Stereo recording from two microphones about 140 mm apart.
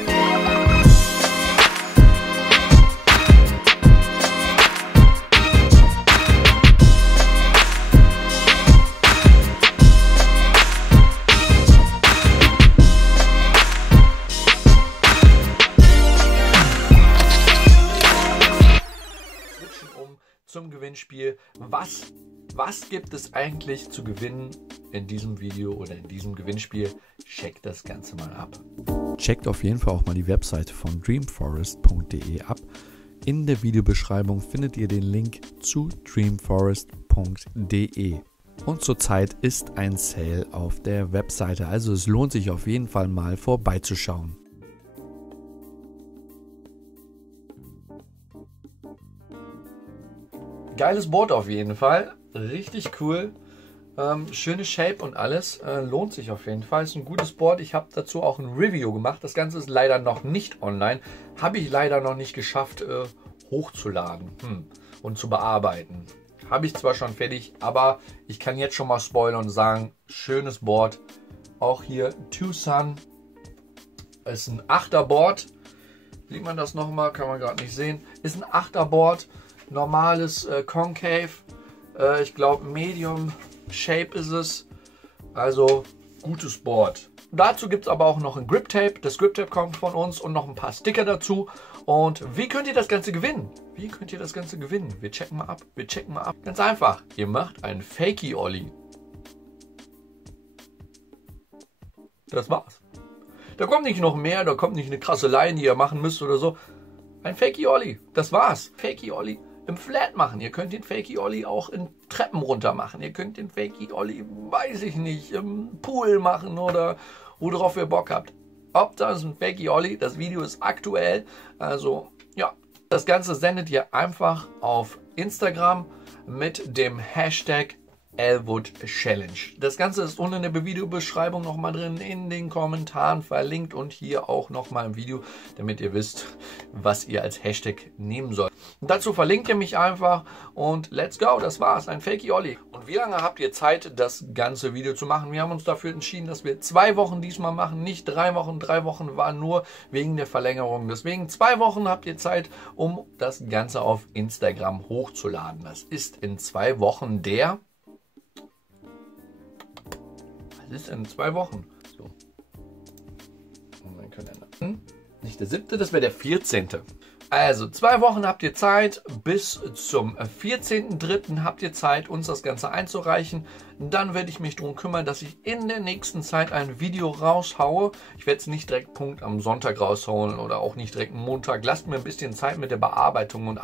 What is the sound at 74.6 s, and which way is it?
Speech, 15° left (ahead or behind).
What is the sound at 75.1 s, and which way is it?
Speech, centre (ahead or behind).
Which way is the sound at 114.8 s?
5° left (ahead or behind).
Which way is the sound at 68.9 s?
20° left (ahead or behind).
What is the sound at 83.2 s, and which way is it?
Speech, 5° left (ahead or behind).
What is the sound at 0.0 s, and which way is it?
Music, centre (ahead or behind).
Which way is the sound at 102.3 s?
15° left (ahead or behind).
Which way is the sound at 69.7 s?
Centre (ahead or behind).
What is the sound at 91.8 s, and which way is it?
Speech, 5° left (ahead or behind).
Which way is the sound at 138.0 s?
5° left (ahead or behind).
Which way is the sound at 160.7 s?
Centre (ahead or behind).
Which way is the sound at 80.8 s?
Centre (ahead or behind).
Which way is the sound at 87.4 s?
5° left (ahead or behind).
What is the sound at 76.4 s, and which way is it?
Speech, centre (ahead or behind).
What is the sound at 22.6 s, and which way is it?
Speech, 5° left (ahead or behind).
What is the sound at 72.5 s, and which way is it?
Speech, 35° left (ahead or behind).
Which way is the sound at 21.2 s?
5° left (ahead or behind).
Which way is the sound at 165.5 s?
35° left (ahead or behind).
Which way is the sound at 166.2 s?
10° left (ahead or behind).